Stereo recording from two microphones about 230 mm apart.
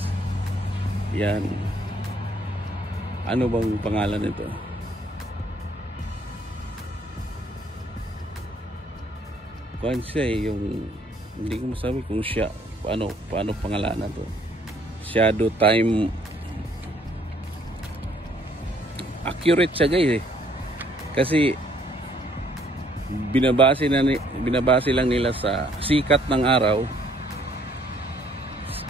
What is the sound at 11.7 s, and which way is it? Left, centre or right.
Speech, right.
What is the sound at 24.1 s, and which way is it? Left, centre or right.
Speech, right.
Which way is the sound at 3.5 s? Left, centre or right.
Right.